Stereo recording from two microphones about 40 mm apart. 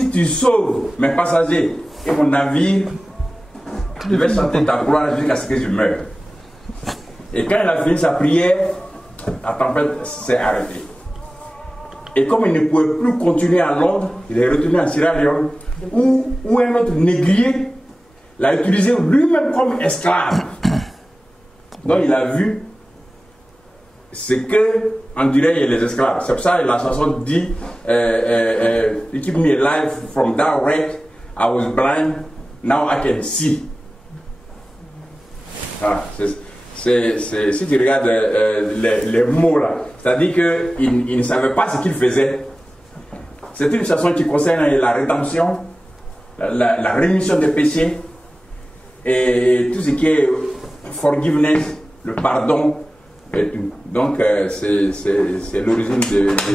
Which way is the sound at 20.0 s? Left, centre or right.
Left.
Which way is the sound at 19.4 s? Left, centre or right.
Centre.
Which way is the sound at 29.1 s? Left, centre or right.
Left.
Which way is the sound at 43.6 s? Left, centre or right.
Left.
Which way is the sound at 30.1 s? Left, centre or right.
Left.